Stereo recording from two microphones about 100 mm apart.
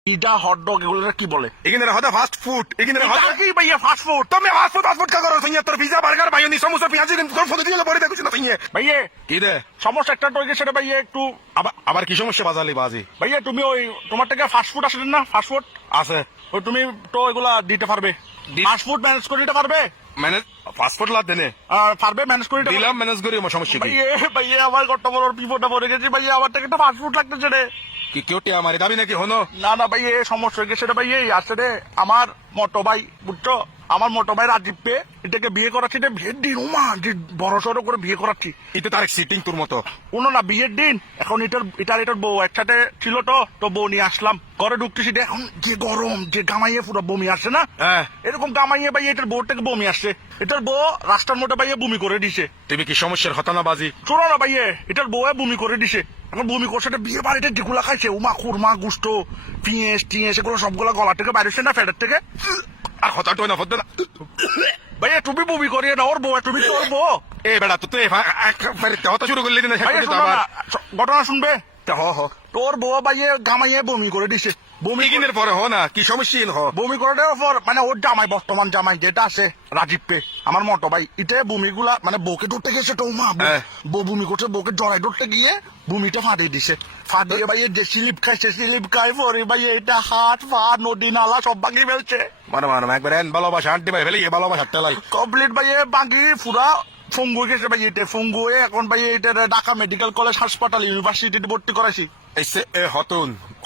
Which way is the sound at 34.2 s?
30° right (ahead or behind).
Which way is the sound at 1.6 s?
20° right (ahead or behind).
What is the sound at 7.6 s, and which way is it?
Speech, 50° right (ahead or behind).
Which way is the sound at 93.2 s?
10° right (ahead or behind).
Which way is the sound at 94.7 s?
45° right (ahead or behind).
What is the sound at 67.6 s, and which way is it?
Speech, centre (ahead or behind).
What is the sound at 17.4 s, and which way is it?
A man's voice, 30° right (ahead or behind).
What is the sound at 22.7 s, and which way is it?
Speech, 15° left (ahead or behind).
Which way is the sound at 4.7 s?
25° right (ahead or behind).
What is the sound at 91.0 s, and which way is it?
Speech, 50° right (ahead or behind).